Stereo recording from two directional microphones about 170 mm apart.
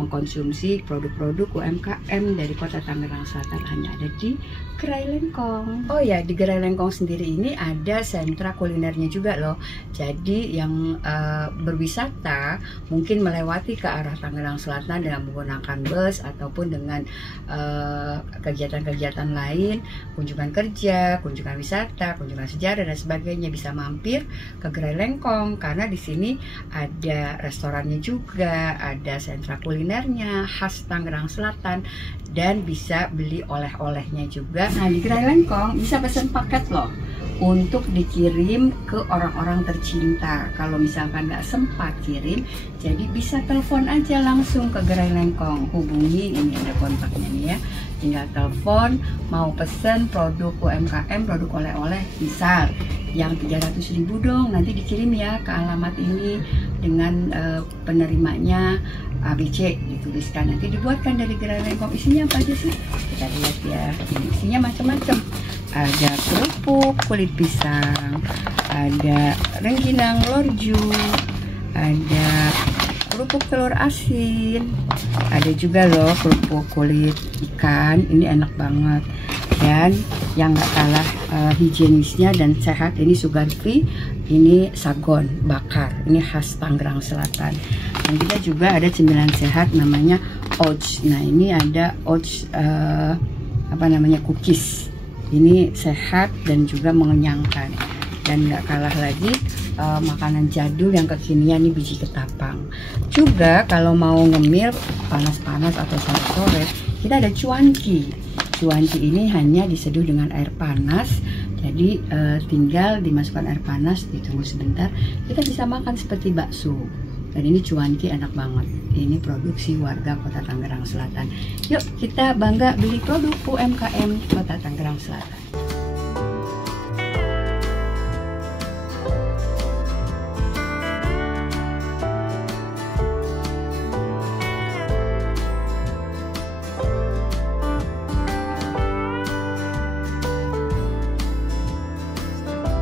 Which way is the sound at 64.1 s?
5° left (ahead or behind).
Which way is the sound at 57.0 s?
5° left (ahead or behind).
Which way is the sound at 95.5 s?
Centre (ahead or behind).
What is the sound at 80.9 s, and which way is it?
Speech, 15° left (ahead or behind).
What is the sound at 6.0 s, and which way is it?
A woman's voice, centre (ahead or behind).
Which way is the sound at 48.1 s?
10° left (ahead or behind).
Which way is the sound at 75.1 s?
Centre (ahead or behind).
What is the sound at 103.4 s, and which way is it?
Speech, 5° left (ahead or behind).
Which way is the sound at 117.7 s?
5° left (ahead or behind).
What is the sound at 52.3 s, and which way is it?
Speech, centre (ahead or behind).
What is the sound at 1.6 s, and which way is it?
Speech, 5° left (ahead or behind).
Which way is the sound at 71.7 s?
10° left (ahead or behind).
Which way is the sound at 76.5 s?
15° left (ahead or behind).